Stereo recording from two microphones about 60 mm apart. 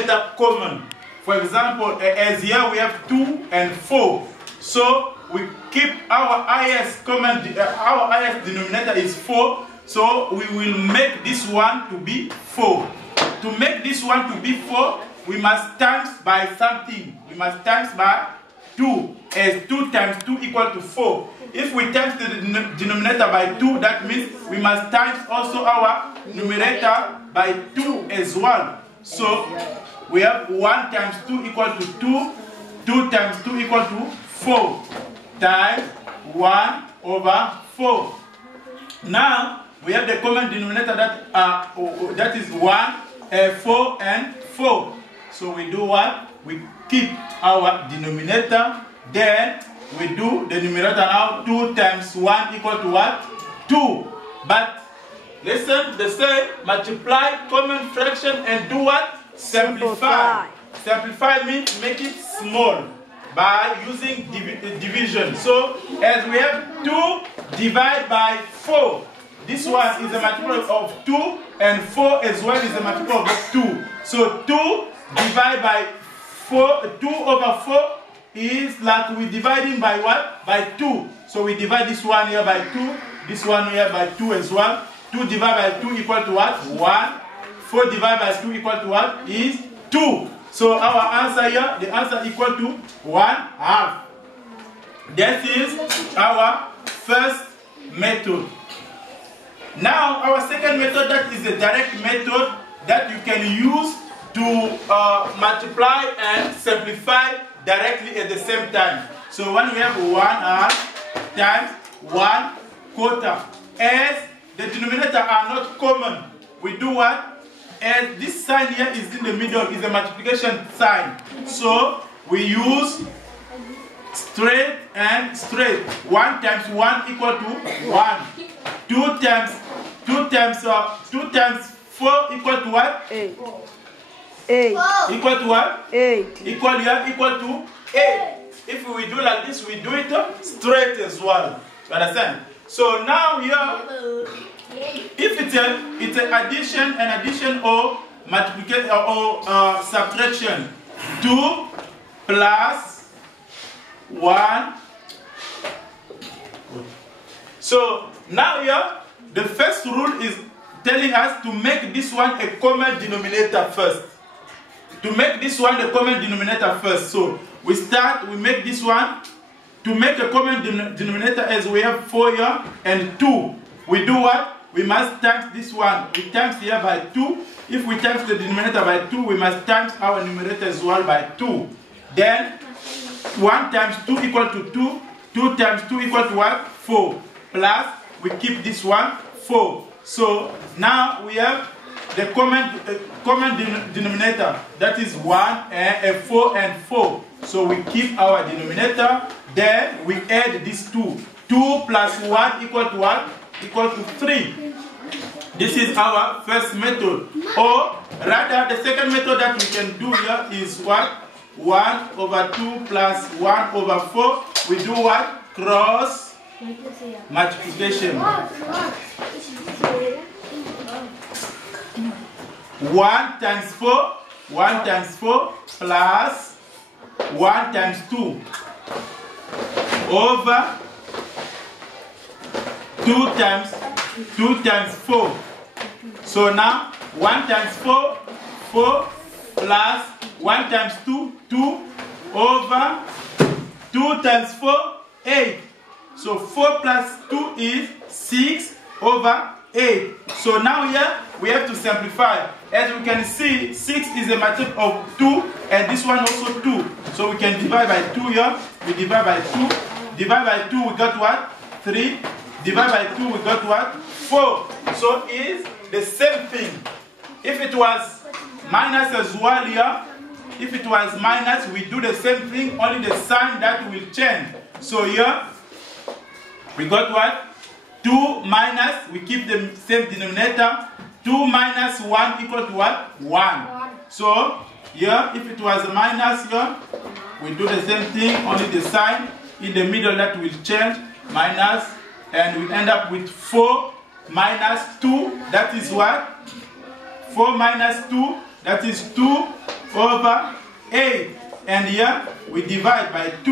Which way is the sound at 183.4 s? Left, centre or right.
Centre.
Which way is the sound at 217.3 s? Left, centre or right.
Centre.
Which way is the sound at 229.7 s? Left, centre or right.
Right.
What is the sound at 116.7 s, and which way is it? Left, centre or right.
Speech, centre.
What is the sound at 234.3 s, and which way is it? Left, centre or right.
Speech, centre.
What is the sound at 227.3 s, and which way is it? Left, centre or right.
Speech, centre.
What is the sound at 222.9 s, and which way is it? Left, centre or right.
Speech, centre.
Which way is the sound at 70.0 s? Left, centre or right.
Centre.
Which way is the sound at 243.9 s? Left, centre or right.
Centre.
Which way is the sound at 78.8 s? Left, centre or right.
Centre.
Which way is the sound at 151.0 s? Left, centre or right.
Right.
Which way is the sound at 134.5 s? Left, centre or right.
Centre.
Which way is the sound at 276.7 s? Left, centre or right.
Centre.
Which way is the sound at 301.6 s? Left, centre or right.
Centre.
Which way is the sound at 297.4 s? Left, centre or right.
Centre.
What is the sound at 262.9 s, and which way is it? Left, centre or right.
A man's voice, centre.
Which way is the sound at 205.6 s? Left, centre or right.
Centre.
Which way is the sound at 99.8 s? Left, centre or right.
Centre.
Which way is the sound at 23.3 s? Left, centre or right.
Centre.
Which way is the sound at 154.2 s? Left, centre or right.
Centre.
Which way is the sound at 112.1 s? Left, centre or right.
Centre.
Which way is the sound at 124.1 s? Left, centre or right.
Centre.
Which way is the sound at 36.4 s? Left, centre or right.
Centre.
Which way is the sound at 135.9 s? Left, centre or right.
Centre.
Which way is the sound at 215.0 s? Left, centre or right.
Centre.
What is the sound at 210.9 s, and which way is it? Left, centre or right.
Speech, centre.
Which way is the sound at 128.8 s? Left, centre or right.
Centre.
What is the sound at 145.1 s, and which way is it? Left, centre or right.
Speech, centre.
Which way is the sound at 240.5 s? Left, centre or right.
Centre.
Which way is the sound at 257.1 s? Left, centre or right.
Centre.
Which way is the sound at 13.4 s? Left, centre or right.
Centre.